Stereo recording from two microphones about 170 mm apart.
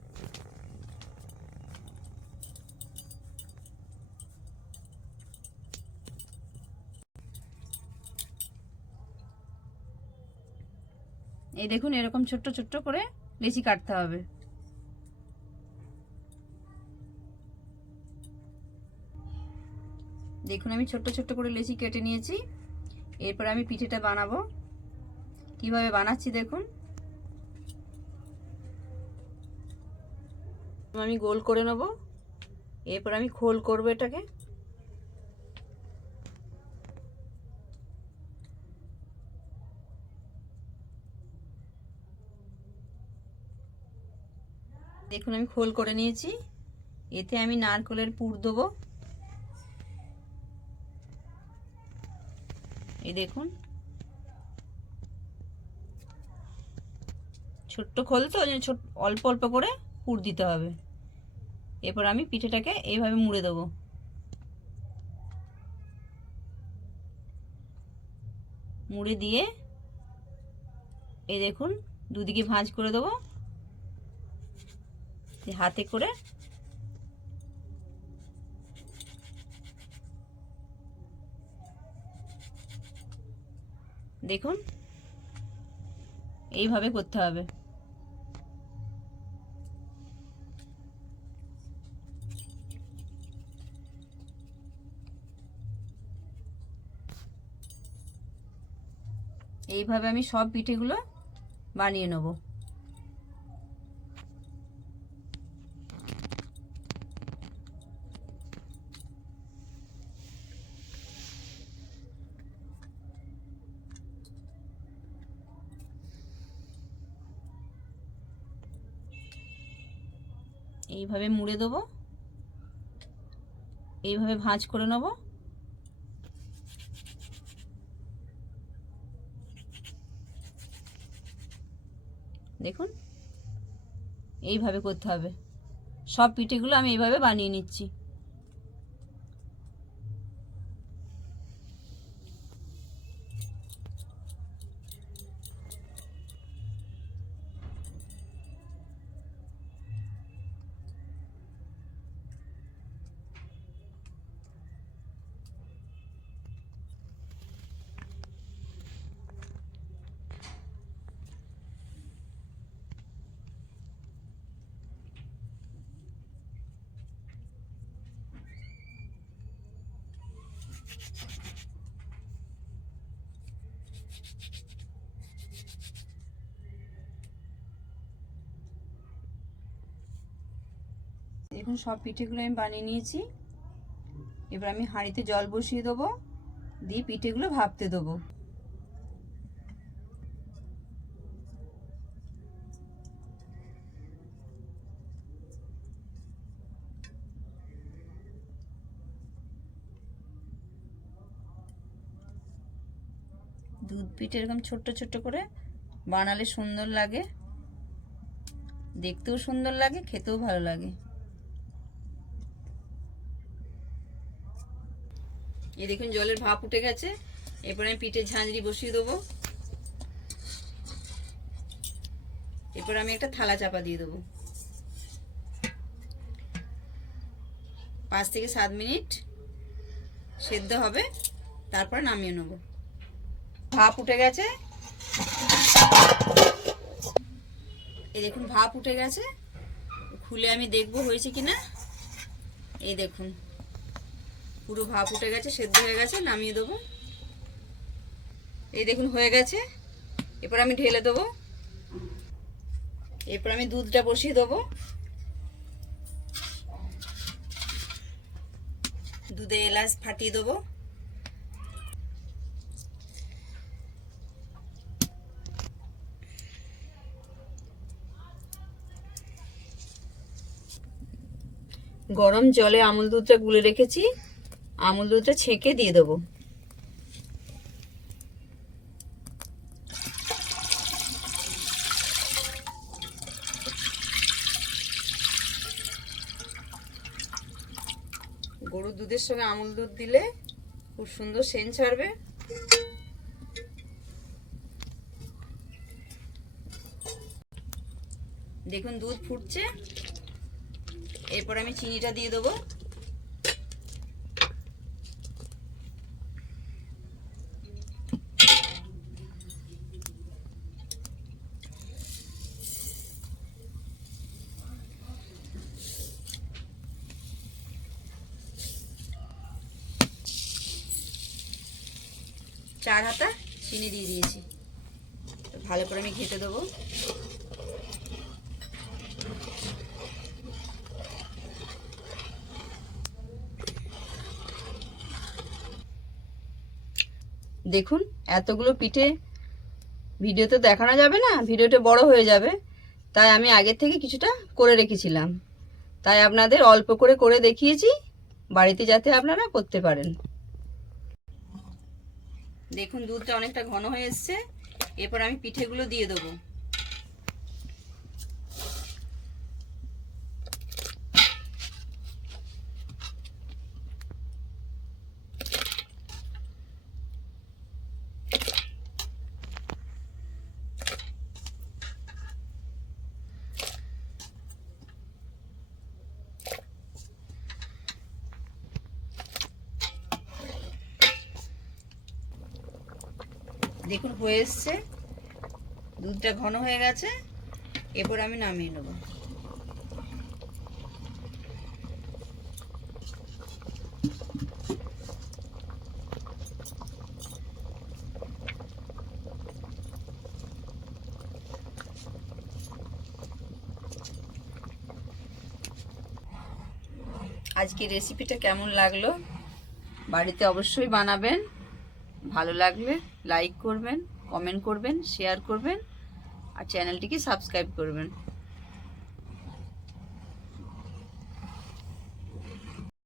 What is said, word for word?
এই দেখুন এরকম ছোট্ট ছোট্ট করে লেচি কাটতে হবে। দেখুন আমি ছোট্ট ছোট্ট করে লেচি কেটে নিয়েছি। এরপর আমি পিঠেটা বানাবো। কিভাবে বানাচ্ছি দেখুন। আমি গোল করে নেব। এরপর আমি খোল করব এটাকে। দেখুন আমি খোল করে নিয়েছি। এতে আমি নারকেলের পুর দেবো। এই দেখুন ছোট্ট খোল তো ছোট অল্প অল্প করে পুর দিতে হবে। এরপর আমি পিঠেটাকে এইভাবে মুড়ে দেবো। মুড়ে দিয়ে এই দেখুন দুদিকে ভাঁজ করে দেবো। হাতে করে দেখুন এইভাবে করতে হবে। এইভাবে আমি সব পিঠেগুলো বানিয়ে নেব। এইভাবে মুড়ে দেবো। এইভাবে ভাঁজ করে নেব। দেখুন এইভাবে করতে হবে। সব পিঠেগুলো আমি এইভাবে বানিয়ে নিচ্ছি। দেখুন সব পিঠেগুলো আমি বানিয়ে নিয়েছি। এবার আমি হাঁড়িতে জল বসিয়ে দেবো, দিয়ে পিঠেগুলো ভাপতে দেবো। দুধ পিঠে এরকম ছোট্ট ছোট্ট করে বানালে সুন্দর লাগে, দেখতেও সুন্দর লাগে, খেতেও ভালো লাগে। এই দেখুন জলের ভাপ উঠে গেছে। এরপরে আমি পিঠের ঝাঁঝরি বসিয়ে দেবো। এরপর আমি একটা থালা চাপা দিয়ে দেবো। পাঁচ থেকে সাত মিনিট সেদ্ধ হবে, তারপর নামিয়ে নেব। ভাপ উঠে গেছে, এই দেখুন ভাপ উঠে গেছে। খুলে আমি দেখবো হয়েছে কিনা। এই দেখুন পুরো ভাপ উঠে গেছে, সেদ্ধ হয়ে গেছে, নামিয়ে দেবো। এই দেখুন হয়ে গেছে। এরপর আমি ঢেলে দেবো। এরপর আমি দুধটা বসিয়ে দেবো। দুধে এলাচ ফাটিয়ে দেবো। গরম জলে আমুল দুধটা গুলে রেখেছি, আমুল দুধটা ছেঁকে দিয়ে দেবো। গরুর দুধের সঙ্গে আমুল দুধ দিলে খুব সুন্দর সেন্ট ছাড়বে। দেখুন দুধ ফুটছে। এরপর আমি চিনিটা দিয়ে দেবো। চার হাতা চিনি দিয়ে দিয়েছি। ভালো করে আমি ঘেঁটে দেবো। দেখুন এতগুলো পিঠে ভিডিওতে দেখানো যাবে না, ভিডিওটা বড় হয়ে যাবে, তাই আমি আগের থেকে কিছুটা করে রেখেছিলাম। তাই আপনাদের অল্প করে করে দেখিয়েছি, বাড়িতে যাতে আপনারা করতে পারেন। দেখুন দুধটা অনেকটা ঘন হয়ে এসছে। এরপর আমি পিঠেগুলো দিয়ে দেবো। দেখুন হয়ে এসছে, দুধটা ঘন হয়ে গেছে। এরপর আমি নামিয়ে নেব। আজকে রেসিপিটা কেমন লাগলো বাড়িতে অবশ্যই বানাবেন। ভালো লাগলে লাইক করবেন, কমেন্ট করবেন, শেয়ার করবেন আর চ্যানেলটিকে সাবস্ক্রাইব করবেন।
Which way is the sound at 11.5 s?
15° left (ahead or behind).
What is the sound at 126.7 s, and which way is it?
Rub, centre (ahead or behind).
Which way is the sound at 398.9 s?
5° left (ahead or behind).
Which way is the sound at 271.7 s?
40° left (ahead or behind).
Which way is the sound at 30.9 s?
30° left (ahead or behind).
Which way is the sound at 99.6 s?
20° left (ahead or behind).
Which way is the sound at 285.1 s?
10° left (ahead or behind).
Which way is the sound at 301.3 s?
75° left (ahead or behind).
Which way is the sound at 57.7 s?
40° left (ahead or behind).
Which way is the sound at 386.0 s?
55° left (ahead or behind).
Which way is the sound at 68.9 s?
35° left (ahead or behind).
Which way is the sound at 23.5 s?
20° left (ahead or behind).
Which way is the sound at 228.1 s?
90° left.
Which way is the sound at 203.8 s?
55° left (ahead or behind).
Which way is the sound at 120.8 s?
30° left (ahead or behind).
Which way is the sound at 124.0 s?
30° left (ahead or behind).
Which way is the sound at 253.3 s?
50° left (ahead or behind).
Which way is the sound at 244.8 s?
90° left.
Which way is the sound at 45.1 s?
25° left (ahead or behind).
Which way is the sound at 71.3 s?
35° left (ahead or behind).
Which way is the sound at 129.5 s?
10° left (ahead or behind).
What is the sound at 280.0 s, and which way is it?
Water, 10° left (ahead or behind).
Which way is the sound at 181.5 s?
15° left (ahead or behind).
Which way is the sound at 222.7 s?
80° left.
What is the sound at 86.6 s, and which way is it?
A woman's voice, 35° left (ahead or behind).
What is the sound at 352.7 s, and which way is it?
A woman's voice, 65° left (ahead or behind).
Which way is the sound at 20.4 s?
20° left (ahead or behind).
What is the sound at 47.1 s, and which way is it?
Speech, 25° left (ahead or behind).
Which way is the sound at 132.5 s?
25° left (ahead or behind).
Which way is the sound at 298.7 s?
70° left (ahead or behind).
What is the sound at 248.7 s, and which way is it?
Speech, 70° left (ahead or behind).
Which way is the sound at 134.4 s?
30° left (ahead or behind).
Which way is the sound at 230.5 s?
90° left.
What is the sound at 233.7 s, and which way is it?
A woman's voice, 65° left (ahead or behind).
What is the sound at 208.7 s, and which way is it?
Speech, 55° left (ahead or behind).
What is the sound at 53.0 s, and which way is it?
Speech, 40° left (ahead or behind).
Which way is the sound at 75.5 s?
35° left (ahead or behind).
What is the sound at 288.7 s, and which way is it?
Speech, 70° left (ahead or behind).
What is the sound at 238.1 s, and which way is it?
Speech, 90° left.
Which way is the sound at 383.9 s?
55° left (ahead or behind).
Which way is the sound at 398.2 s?
5° left (ahead or behind).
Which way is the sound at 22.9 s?
20° left (ahead or behind).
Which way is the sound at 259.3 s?
90° left.